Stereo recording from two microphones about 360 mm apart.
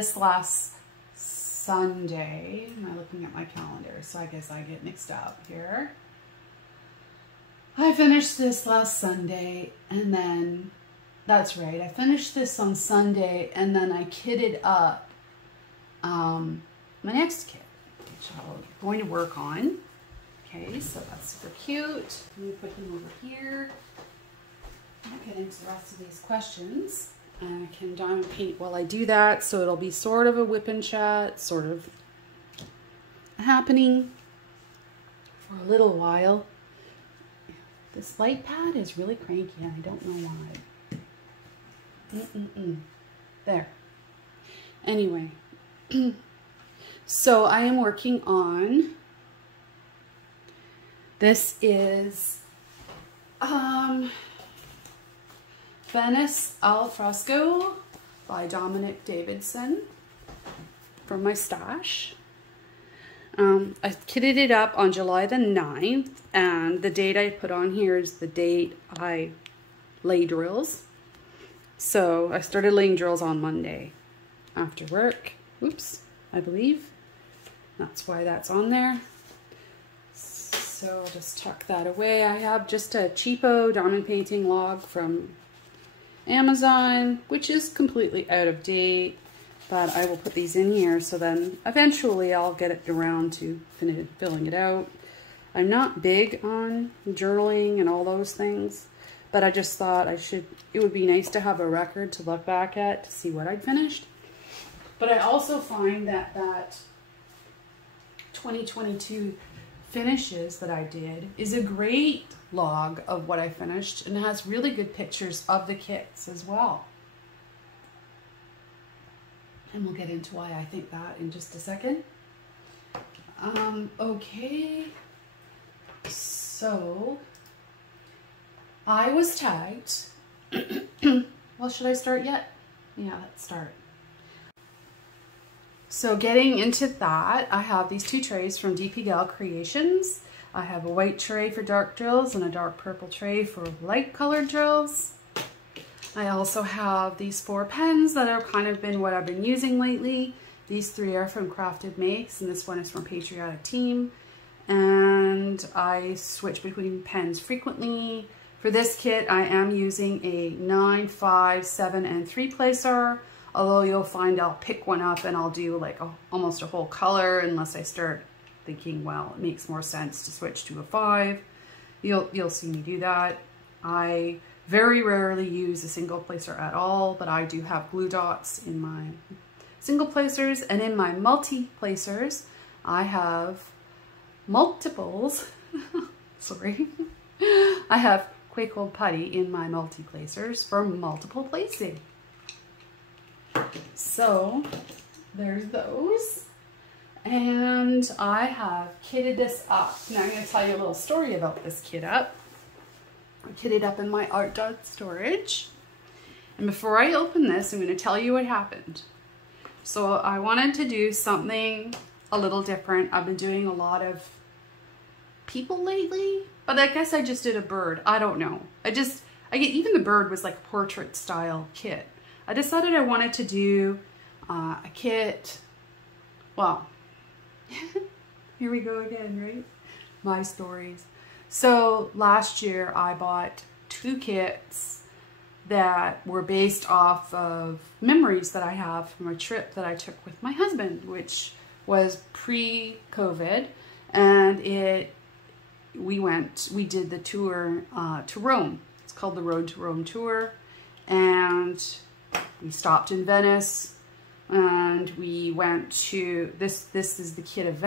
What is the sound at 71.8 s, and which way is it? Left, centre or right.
A woman's voice, centre.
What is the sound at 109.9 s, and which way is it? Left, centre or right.
A woman's voice, centre.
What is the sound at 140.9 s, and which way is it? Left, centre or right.
A woman's voice, centre.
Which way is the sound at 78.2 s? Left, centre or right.
Left.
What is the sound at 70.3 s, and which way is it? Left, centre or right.
Speech, centre.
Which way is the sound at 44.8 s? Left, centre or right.
Centre.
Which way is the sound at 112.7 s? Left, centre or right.
Centre.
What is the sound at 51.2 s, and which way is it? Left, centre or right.
Speech, right.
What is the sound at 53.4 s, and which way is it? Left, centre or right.
A woman's voice, centre.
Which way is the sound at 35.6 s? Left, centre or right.
Right.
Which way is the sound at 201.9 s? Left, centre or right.
Centre.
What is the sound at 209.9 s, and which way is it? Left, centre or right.
Speech, centre.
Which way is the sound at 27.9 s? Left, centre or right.
Centre.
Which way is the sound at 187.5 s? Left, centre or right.
Centre.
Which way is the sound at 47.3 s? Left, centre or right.
Centre.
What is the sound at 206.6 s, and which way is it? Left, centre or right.
Speech, centre.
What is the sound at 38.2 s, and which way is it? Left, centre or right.
Speech, right.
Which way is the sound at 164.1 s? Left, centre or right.
Centre.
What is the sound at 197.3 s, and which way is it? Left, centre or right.
Speech, centre.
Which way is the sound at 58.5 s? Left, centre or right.
Centre.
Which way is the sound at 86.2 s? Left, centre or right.
Centre.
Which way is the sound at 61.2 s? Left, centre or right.
Centre.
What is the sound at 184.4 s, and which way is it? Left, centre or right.
A woman's voice, centre.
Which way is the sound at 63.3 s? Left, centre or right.
Centre.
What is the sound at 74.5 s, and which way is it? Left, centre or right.
Speech, centre.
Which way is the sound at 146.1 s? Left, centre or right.
Centre.